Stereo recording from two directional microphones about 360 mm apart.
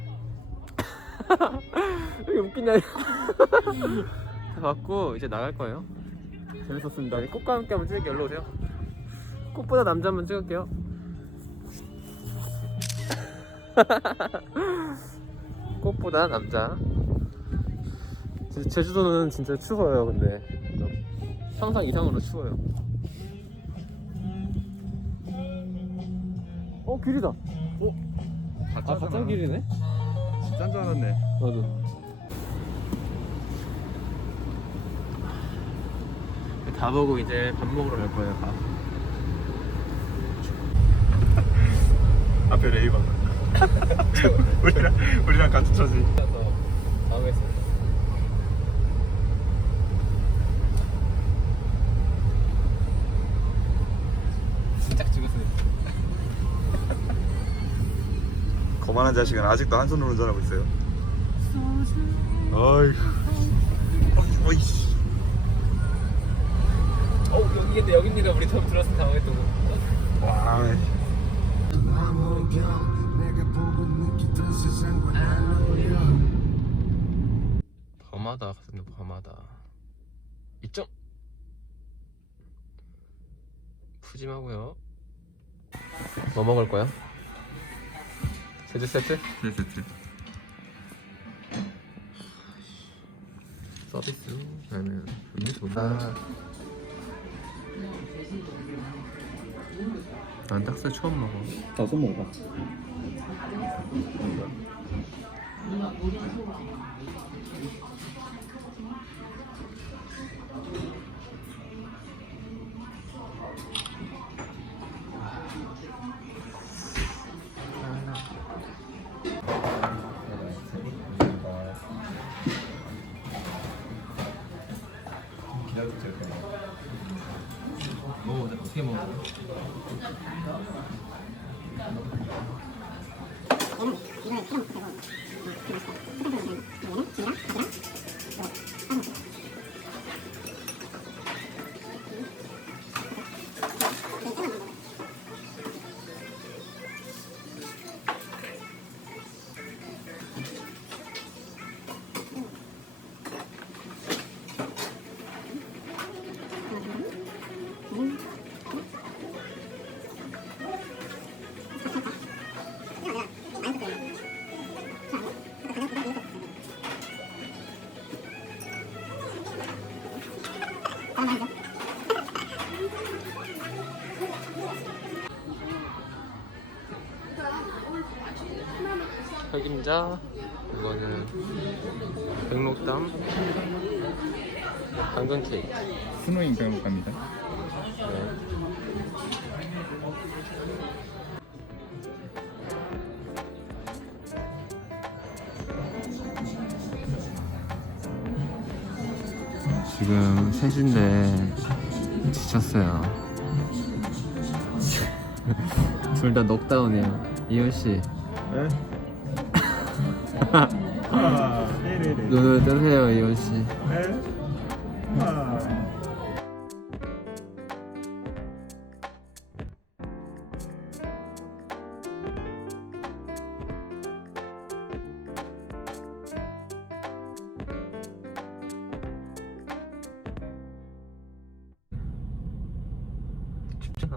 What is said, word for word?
왜 웃기냐. 다 받고 이제 나갈 거예요. 재밌었습니다. 네, 꽃과 함께 한번 찍을게요. 일로 오세요. 꽃보다 남자 한번 찍을게요. 꽃보다 남자. 제주도는 진짜 추워요. 근데 상상 이상으로 추워요. 어 길이다. 어? 가짜, 아 가짜 길이네? 진짜인 줄 알았네. 맞아. 다 보고 이제 밥 먹으러 갈 거예요. 밥. 앞에 레이번. 우리랑 우리랑 같은 처지. 당황했습니다. 진짜 찍었어요. 거만한 자식은 아직도 한 손으로 운전하고 있어요. 어이. 어이씨. 어 여기 근데 여기니까 우리 처음 들었을 때 당황했던 거. 와. 범하다 같은데 범하다. 이 점. 푸짐하고요. 뭐 먹을 거야? 제주 세트? 네 세트. 서비스. 그다음에 음료수 아. 난 딱새 처음 먹어. 다섯 먹어봐. 먹어보자. 어떻게 먹어? 흑임자, 이거는 백록담, 당근 케이크. 스노잉 백록담입니다. 네. 지금 세 시인데 지쳤어요. 둘 다 넉다운이야. 이현씨. 네? 아, 눈을 뜨세요, 이현씨. 네? 아. 춥잖아.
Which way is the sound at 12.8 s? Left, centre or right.
Centre.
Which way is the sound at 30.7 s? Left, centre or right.
Centre.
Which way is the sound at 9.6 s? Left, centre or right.
Centre.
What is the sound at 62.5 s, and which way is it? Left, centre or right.
Speech, centre.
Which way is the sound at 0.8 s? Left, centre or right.
Centre.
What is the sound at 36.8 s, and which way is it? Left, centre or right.
Speech, centre.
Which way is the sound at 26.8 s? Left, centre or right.
Centre.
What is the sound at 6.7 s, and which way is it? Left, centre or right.
Speech, centre.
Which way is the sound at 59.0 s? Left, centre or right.
Centre.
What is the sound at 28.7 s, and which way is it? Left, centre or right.
Speech, centre.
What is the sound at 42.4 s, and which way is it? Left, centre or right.
Speech, centre.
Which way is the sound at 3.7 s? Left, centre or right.
Centre.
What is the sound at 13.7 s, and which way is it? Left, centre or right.
Speech, centre.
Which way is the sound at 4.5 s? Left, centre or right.
Centre.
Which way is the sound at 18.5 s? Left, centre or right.
Centre.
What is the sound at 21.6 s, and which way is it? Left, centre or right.
Speech, centre.